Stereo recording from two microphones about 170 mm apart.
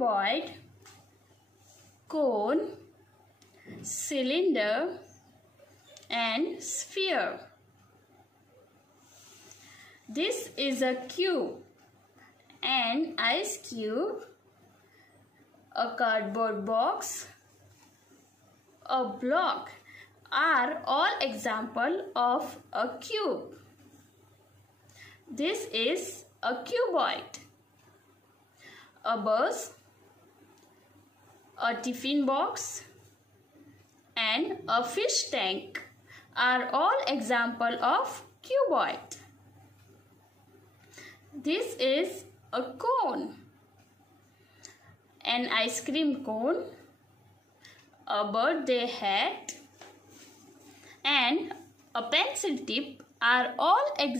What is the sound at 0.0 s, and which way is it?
Speech, 10° left (ahead or behind).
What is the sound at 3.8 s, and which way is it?
A woman's voice, centre (ahead or behind).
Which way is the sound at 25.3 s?
5° left (ahead or behind).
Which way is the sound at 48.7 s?
Centre (ahead or behind).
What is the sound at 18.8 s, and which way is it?
A woman's voice, centre (ahead or behind).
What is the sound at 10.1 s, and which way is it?
Speech, 5° left (ahead or behind).